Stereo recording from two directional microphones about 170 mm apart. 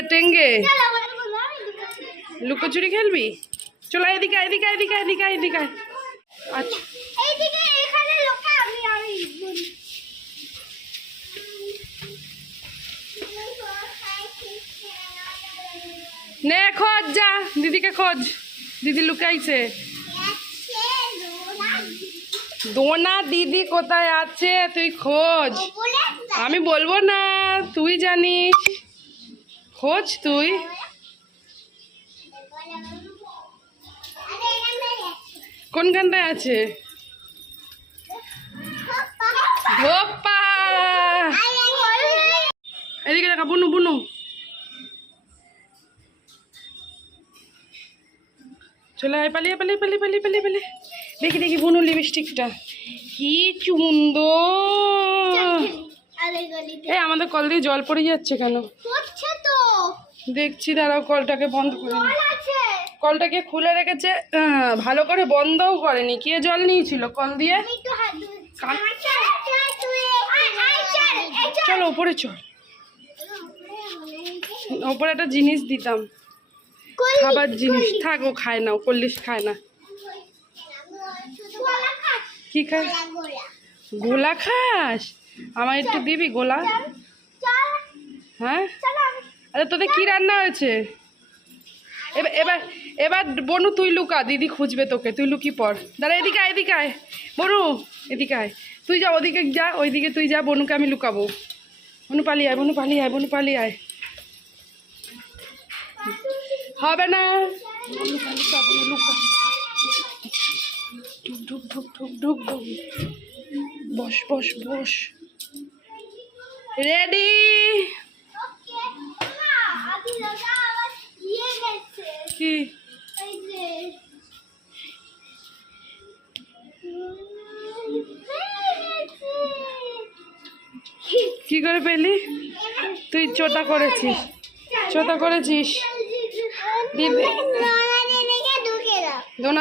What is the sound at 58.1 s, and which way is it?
A woman's voice, 30° left (ahead or behind).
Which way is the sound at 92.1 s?
Centre (ahead or behind).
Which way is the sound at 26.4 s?
Centre (ahead or behind).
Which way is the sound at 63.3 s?
15° right (ahead or behind).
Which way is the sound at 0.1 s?
5° left (ahead or behind).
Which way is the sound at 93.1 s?
Centre (ahead or behind).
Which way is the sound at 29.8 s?
Centre (ahead or behind).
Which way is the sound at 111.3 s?
15° left (ahead or behind).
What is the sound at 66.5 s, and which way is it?
Speech, 20° left (ahead or behind).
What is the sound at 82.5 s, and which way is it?
A woman's voice, 10° left (ahead or behind).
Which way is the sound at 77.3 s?
20° left (ahead or behind).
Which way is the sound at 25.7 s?
10° left (ahead or behind).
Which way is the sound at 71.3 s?
Centre (ahead or behind).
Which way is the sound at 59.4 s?
60° left (ahead or behind).